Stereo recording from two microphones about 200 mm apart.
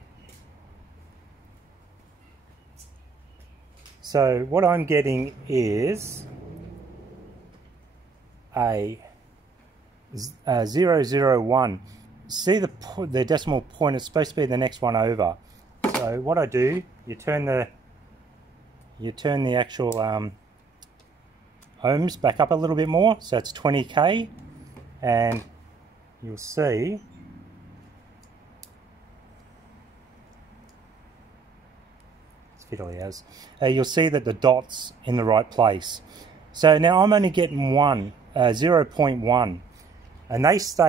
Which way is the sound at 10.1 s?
20° right (ahead or behind).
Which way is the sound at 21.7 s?
20° right (ahead or behind).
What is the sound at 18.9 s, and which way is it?
Speech, 20° right (ahead or behind).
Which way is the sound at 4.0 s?
15° right (ahead or behind).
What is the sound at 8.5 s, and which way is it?
Speech, 15° right (ahead or behind).